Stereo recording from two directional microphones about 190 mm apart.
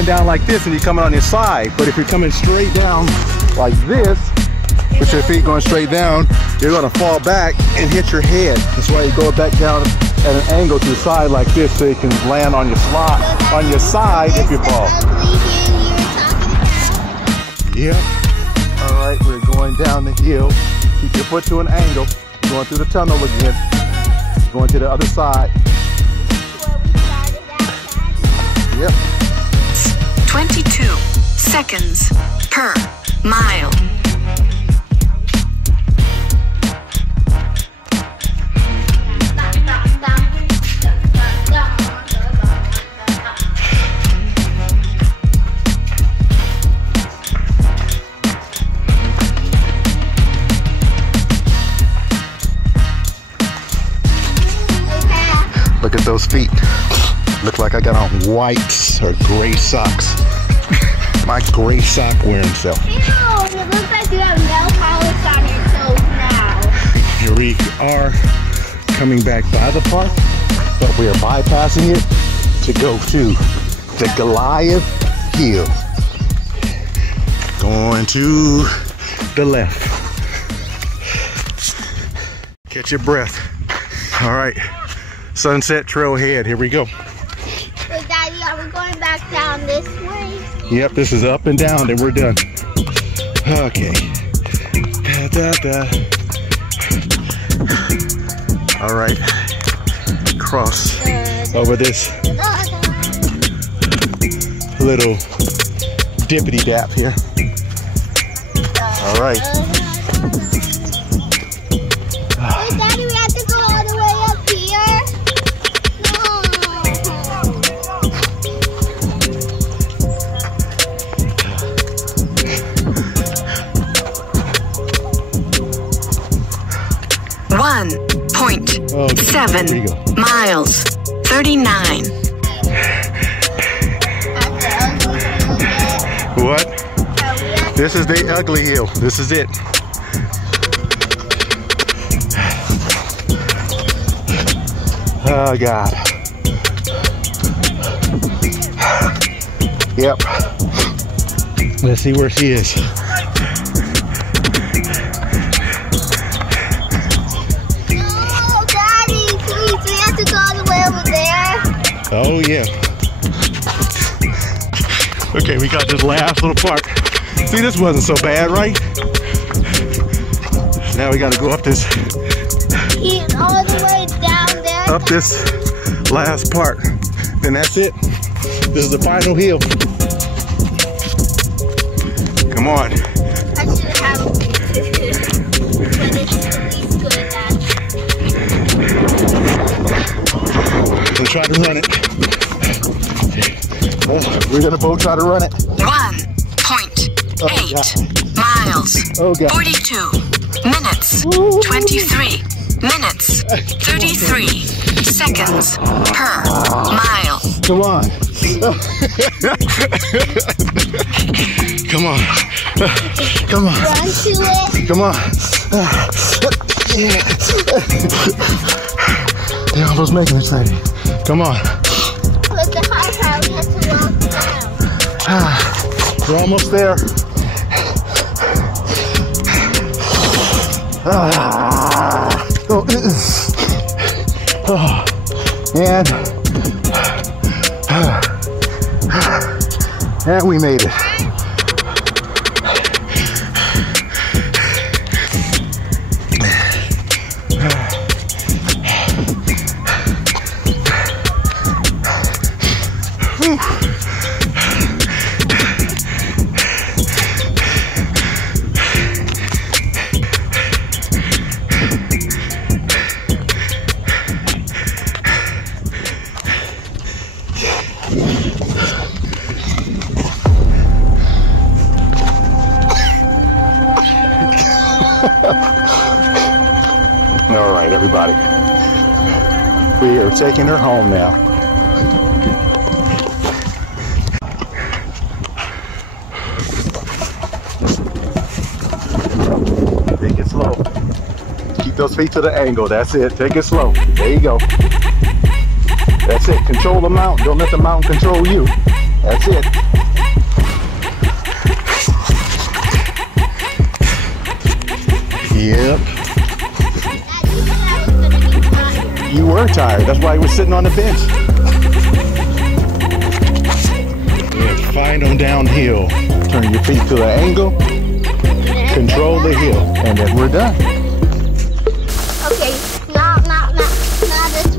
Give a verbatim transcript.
down like this and you're coming on your side. But if you're coming straight down like this, with your feet going straight down, you're gonna fall back and hit your head. That's why you go back down at an angle to the side like this so you can land on your slot, on your side if you fall. Yep. All right, we're going down the hill. Keep your foot to an angle. Going through the tunnel again. Going to the other side. Yep. twenty-two seconds per mile. Look at those feet. Look like I got on white or gray socks. My gray sock wearing self. Ew, it looks like you have nail polish on your toes now. Here we are coming back by the park, but we are bypassing it to go to the Goliath Hill. Going to the left. Catch your breath. All right. Sunset Trailhead, here we go. Wait, Daddy, are we going back down this way? Yep, this is up and down, then we're done. Okay. Da, da, da. All right. Cross over this little dippity dap here. All right. Wait, Daddy, we have to go all the way up here. one point seven miles, thirty-nine. What? This is the ugly hill. This is it. Oh God. Yep. Let's see where she is. Oh yeah. Okay, we got this last little part. See, this wasn't so bad, right? Now we got to go up this. All the way down there. Up this last part. then that's it. This is the final hill. Come on. I should have a We'll try to run it. Oh, we're gonna both try to run it. One point oh, eight God. miles. Oh God. Forty-two minutes. Woo. Twenty-three minutes. Thirty-three seconds per mile. Come on. Come on. Come on. Run to it. Come on. Yeah. They're almost making it, Sadie. Come on. Look at how far we have to walk down. We're almost there. Oh. Oh. And and we made it. All right, everybody. We are taking her home now. Take it slow. Keep those feet to the angle. That's it. Take it slow. There you go. That's it. Control the mountain. Don't let the mountain control you. That's it. Yep. You were tired. That's why you were sitting on the bench. Yeah, final downhill. Turn your feet to the angle. Control the hill. And then we're done.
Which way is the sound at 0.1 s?
5° right (ahead or behind).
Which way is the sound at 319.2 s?
40° left (ahead or behind).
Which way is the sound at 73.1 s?
30° left (ahead or behind).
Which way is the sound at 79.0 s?
55° left (ahead or behind).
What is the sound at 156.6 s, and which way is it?
Music, 15° left (ahead or behind).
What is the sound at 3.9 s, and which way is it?
Speech, centre (ahead or behind).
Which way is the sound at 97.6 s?
20° left (ahead or behind).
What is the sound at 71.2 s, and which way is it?
Speech, 30° left (ahead or behind).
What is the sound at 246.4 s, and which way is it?
Music, 20° left (ahead or behind).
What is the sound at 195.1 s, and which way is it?
Speech, 20° left (ahead or behind).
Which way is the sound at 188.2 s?
Centre (ahead or behind).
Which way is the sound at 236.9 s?
15° left (ahead or behind).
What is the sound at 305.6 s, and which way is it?
Speech, 55° right (ahead or behind).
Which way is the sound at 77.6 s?
30° left (ahead or behind).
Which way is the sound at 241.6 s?
Centre (ahead or behind).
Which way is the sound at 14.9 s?
55° right (ahead or behind).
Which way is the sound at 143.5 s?
Centre (ahead or behind).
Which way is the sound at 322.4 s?
Centre (ahead or behind).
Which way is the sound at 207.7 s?
35° left (ahead or behind).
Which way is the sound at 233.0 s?
5° right (ahead or behind).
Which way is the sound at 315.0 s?
50° left (ahead or behind).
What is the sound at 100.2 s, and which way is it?
Speech, 10° left (ahead or behind).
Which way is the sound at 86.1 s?
20° left (ahead or behind).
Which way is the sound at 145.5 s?
15° left (ahead or behind).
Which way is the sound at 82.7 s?
25° left (ahead or behind).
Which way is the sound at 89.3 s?
20° right (ahead or behind).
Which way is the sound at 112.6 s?
35° left (ahead or behind).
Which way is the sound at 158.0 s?
60° right (ahead or behind).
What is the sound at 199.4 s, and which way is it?
Speech, centre (ahead or behind).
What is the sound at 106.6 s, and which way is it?
Speech, 20° left (ahead or behind).